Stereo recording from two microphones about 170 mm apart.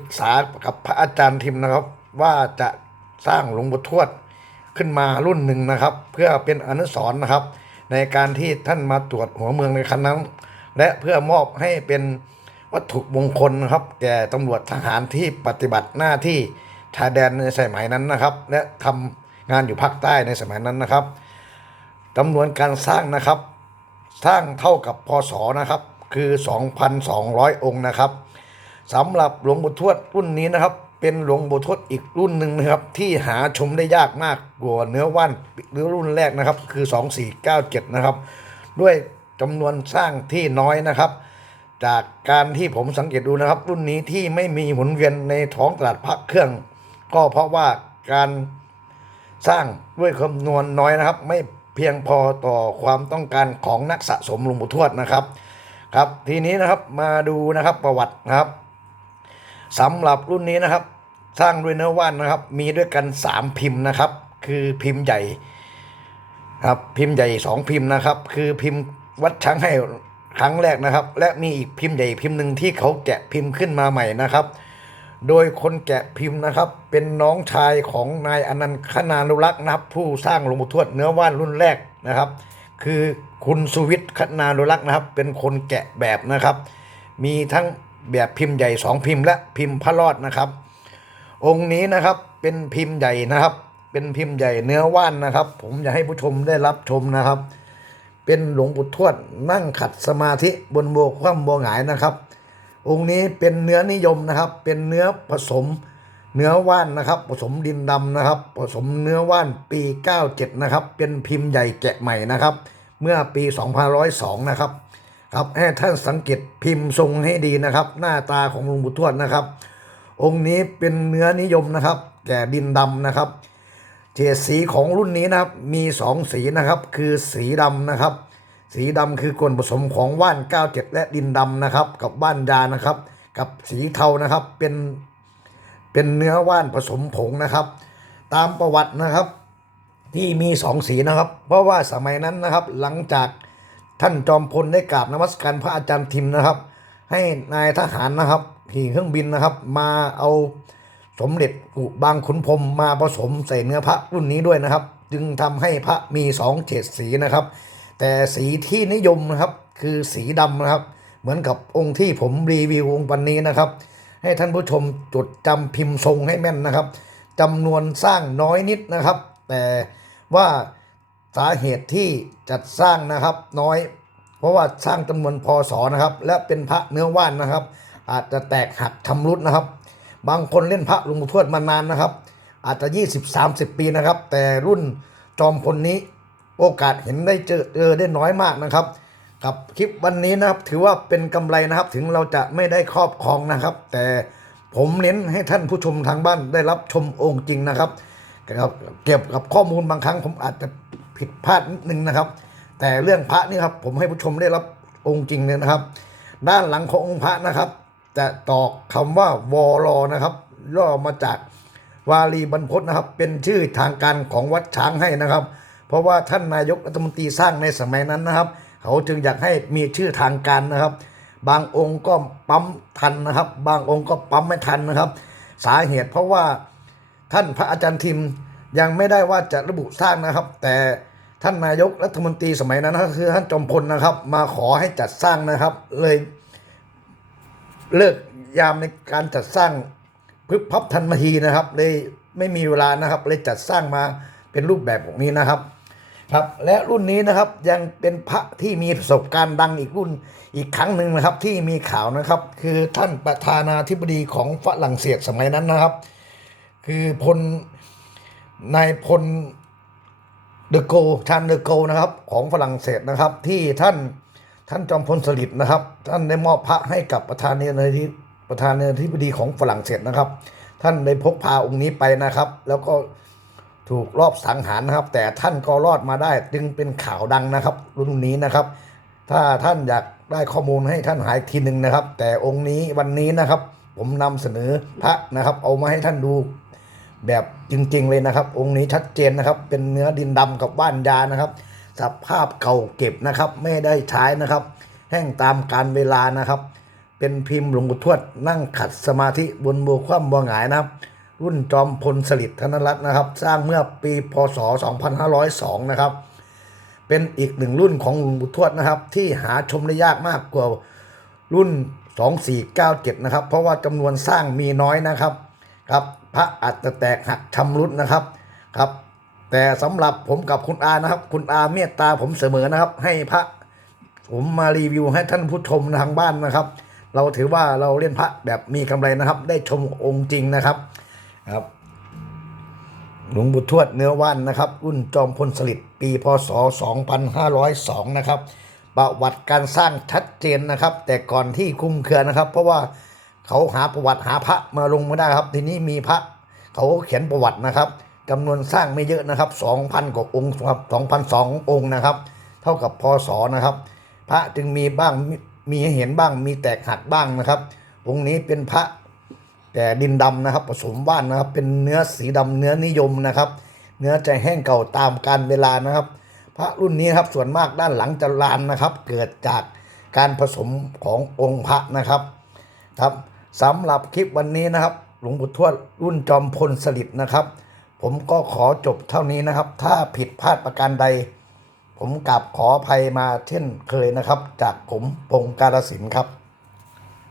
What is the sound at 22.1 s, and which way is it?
Speech, centre (ahead or behind).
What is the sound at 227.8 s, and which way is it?
Speech, 20° left (ahead or behind).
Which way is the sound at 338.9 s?
25° left (ahead or behind).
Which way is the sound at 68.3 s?
5° right (ahead or behind).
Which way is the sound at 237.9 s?
15° left (ahead or behind).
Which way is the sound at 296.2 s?
15° left (ahead or behind).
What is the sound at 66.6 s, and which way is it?
A man's voice, 5° right (ahead or behind).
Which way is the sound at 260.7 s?
30° left (ahead or behind).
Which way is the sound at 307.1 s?
20° left (ahead or behind).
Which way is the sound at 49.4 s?
5° right (ahead or behind).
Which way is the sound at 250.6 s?
20° left (ahead or behind).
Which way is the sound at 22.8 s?
Centre (ahead or behind).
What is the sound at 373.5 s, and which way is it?
Speech, 20° left (ahead or behind).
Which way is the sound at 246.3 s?
30° left (ahead or behind).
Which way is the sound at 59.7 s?
5° right (ahead or behind).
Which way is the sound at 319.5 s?
15° left (ahead or behind).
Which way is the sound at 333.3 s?
15° left (ahead or behind).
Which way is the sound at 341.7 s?
20° left (ahead or behind).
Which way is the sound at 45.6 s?
5° right (ahead or behind).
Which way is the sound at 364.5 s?
20° left (ahead or behind).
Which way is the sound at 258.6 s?
35° left (ahead or behind).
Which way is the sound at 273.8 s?
20° left (ahead or behind).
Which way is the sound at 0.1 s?
5° right (ahead or behind).